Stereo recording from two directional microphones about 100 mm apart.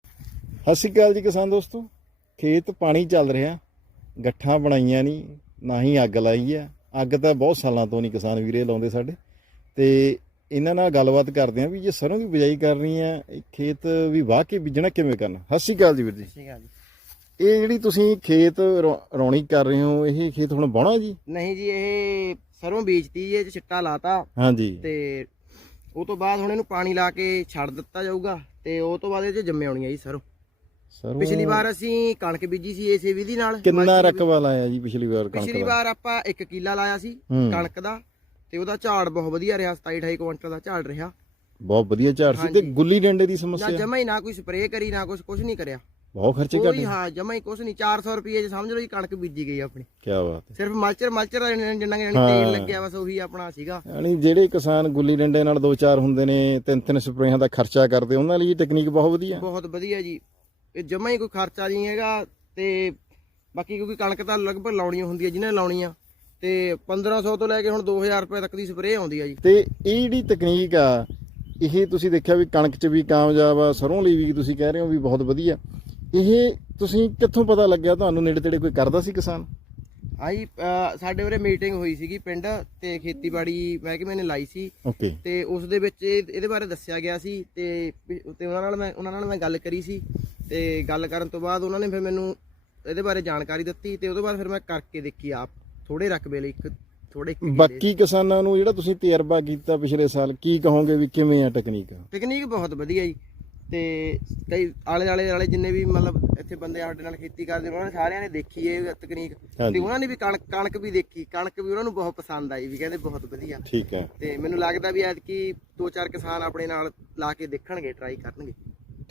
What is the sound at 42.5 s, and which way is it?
Speech, 90° right.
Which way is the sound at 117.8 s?
20° right (ahead or behind).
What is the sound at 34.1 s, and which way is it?
Speech, 90° right.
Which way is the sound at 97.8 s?
90° right.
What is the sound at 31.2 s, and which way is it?
Speech, 30° right (ahead or behind).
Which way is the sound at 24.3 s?
80° right.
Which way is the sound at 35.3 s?
35° right (ahead or behind).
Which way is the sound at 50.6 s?
25° right (ahead or behind).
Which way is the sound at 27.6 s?
35° right (ahead or behind).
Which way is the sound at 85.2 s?
30° right (ahead or behind).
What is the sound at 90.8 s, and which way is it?
Speech, 35° right (ahead or behind).